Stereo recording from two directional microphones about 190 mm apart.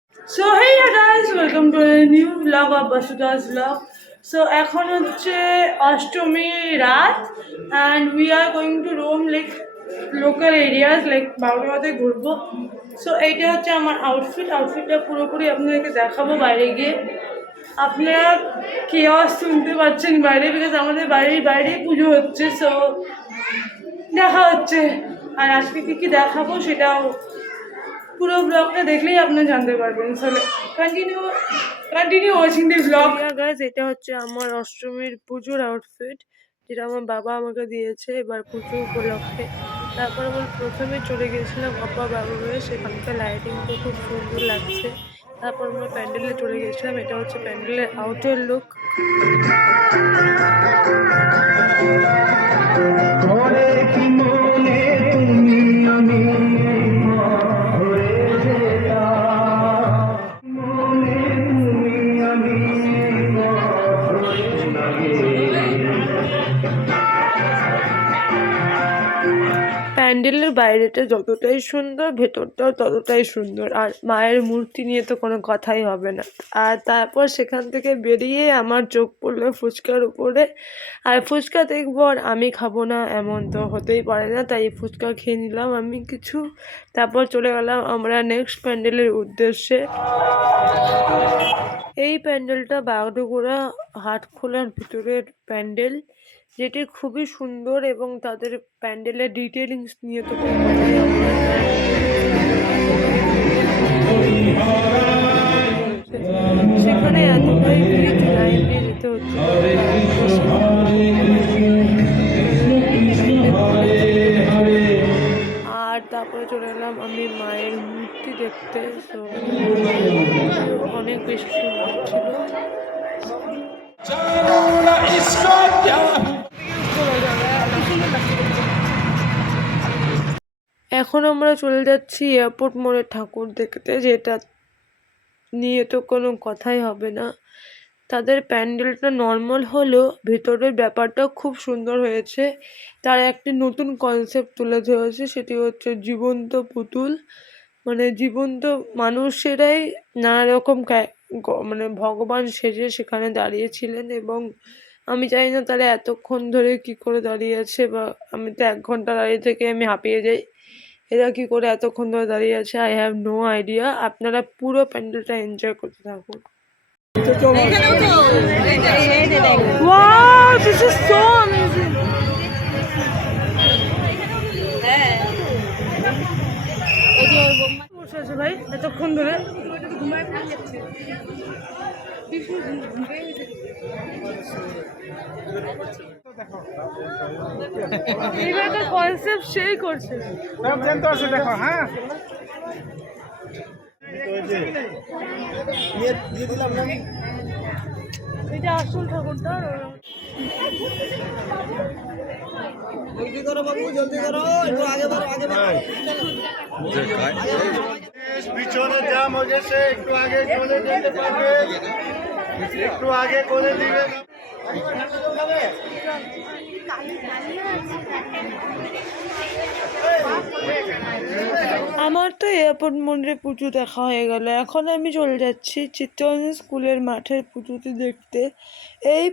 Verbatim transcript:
So hey guys, welcome to a new blog of বাসুদাস blog. So এখন হচ্ছে অষ্টমী রাত and we are going to Rome like local areas, like বারোটাতে ঘুরবো। So এইটা হচ্ছে আমার outfit. আউটফিটটা পুরোপুরি আপনাদেরকে দেখাবো বাইরে গিয়ে। আপনারা কেয়াস শুনতে পাচ্ছেন বাইরে, বিকজ আমাদের বাড়ির বাইরেই পুজো হচ্ছে। সো দেখা হচ্ছে, আর আজকে কী কী দেখাবো সেটাও পুরো ব্লগটা দেখলেই আপনারা জানতে পারবেন। So continue continue watching the blog. Guys, এটা হচ্ছে আমার অষ্টমীর পুজোর আউটফিট, যেটা আমার বাবা আমাকে দিয়েছে এবার পুজো উপলক্ষে। তারপর আমার প্রথমে চলে গিয়েছিলাম বাবা বাবা হয়ে, সেখানকার লাইটিংটা খুব সুন্দর লাগছে। তারপর আমরা প্যান্ডেলে চলে গেছিলাম। এটা হচ্ছে প্যান্ডেলের আউটার লুক। প্যান্ডেলের বাইরেটা যতটাই সুন্দর, ভেতরটাও ততটাই সুন্দর। আর মায়ের মূর্তি নিয়ে তো কোনো কথাই হবে না। আর তারপর সেখান থেকে বেরিয়ে আমার চোখ পড়লো ফুচকার উপরে। আর ফুচকা দেখবো আর আমি খাবো না, এমন তো হতেই পারে না। তাই ফুচকা খেয়ে নিলাম আমি কিছু। তারপর চলে গেলাম আমরা নেক্সট প্যান্ডেলের উদ্দেশ্যে। এই প্যান্ডেলটা বাগডোগরা হাটখোলার ভিতরের প্যান্ডেল, যেটি খুবই সুন্দর এবং তাদের প্যান্ডেলের ডিটেলিংস নিয়ে তো সেখানে এতটাই লাইন দিয়ে যেতে হচ্ছে। আর তারপরে চলে এলাম আমি মায়ের মূর্তি দেখতে। তো অনেক বেশি সুন্দর ছিল। এখন আমরা চলে যাচ্ছি এয়ারপোর্ট মোড়ে ঠাকুর দেখতে, যেটা নিয়ে তো কোনো কথাই হবে না। তাদের প্যান্ডেলটা নর্মাল হলেও ভেতরের ব্যাপারটা খুব সুন্দর হয়েছে। তারা একটি নতুন কনসেপ্ট তুলে ধরেছে, সেটি হচ্ছে জীবন্ত পুতুল। মানে জীবন্ত মানুষেরাই নানা রকম মানে ভগবান সেজে সেখানে দাঁড়িয়েছিলেন। এবং আমি জানি না তারা এতক্ষণ ধরে কি করে দাঁড়িয়ে আছে, বা আমি তো এক ঘন্টা দাঁড়িয়ে থেকে আমি হাঁপিয়ে যাই। এরা কি করে এতক্ষণ ধরে দাঁড়িয়ে আছে, আই হ্যাভ নো আইডিয়া। আপনারা পুরো প্যান্ডেলটা এনজয় করতে থাকুন। Wow, this is so amazing. বসে আছে ভাই এতক্ষণ ধরে। কনসেপ্ট সেই করছে। দেখো হ্যাঁ এটা আসল ঠাকুরটা। জলদি করো বাবু, জলদি করো, একটু আগে বাড়ো, আগে বাড়ো। পিছনে জ্যাম হয়ে গেছে, একটু আগে চলে যেতে পারবে, একটু আগে করে দিবে। আমার তো এয়ারপোর্ট মোড়ে পুজো দেখা হয়ে গেল। এখন আমি চলে যাচ্ছি চিত্তরঞ্জন স্কুলের মাঠের পুজোতে দেখতে। এই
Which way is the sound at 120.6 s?
25° left (ahead or behind).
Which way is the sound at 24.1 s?
5° right (ahead or behind).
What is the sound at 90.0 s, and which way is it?
Music, 25° left (ahead or behind).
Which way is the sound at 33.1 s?
10° left (ahead or behind).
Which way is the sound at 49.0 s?
65° right (ahead or behind).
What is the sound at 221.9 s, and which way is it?
Speech, 40° left (ahead or behind).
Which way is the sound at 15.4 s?
5° right (ahead or behind).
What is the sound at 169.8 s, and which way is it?
Speech, 10° left (ahead or behind).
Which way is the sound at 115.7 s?
15° left (ahead or behind).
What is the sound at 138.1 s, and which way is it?
Speech, 5° left (ahead or behind).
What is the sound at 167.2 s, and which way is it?
Speech, 50° left (ahead or behind).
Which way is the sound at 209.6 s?
60° left (ahead or behind).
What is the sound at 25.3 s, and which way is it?
Speech, 10° right (ahead or behind).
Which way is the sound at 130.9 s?
15° left (ahead or behind).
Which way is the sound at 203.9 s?
35° left (ahead or behind).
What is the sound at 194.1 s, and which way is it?
Chatter, 50° right (ahead or behind).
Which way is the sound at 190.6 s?
20° left (ahead or behind).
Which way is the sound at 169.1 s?
30° left (ahead or behind).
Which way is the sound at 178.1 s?
10° right (ahead or behind).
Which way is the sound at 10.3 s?
10° right (ahead or behind).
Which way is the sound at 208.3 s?
50° right (ahead or behind).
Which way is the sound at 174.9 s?
40° right (ahead or behind).